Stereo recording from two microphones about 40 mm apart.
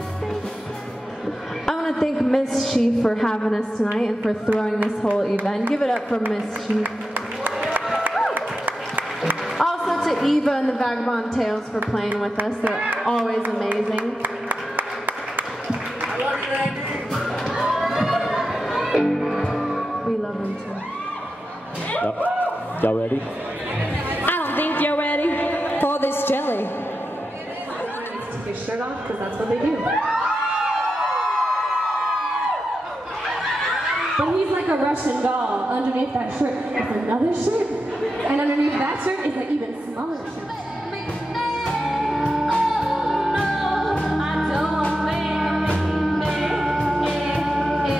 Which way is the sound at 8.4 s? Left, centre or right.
Right.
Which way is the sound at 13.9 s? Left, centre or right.
Right.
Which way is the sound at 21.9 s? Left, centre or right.
Left.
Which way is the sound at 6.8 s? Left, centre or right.
Right.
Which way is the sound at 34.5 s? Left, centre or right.
Right.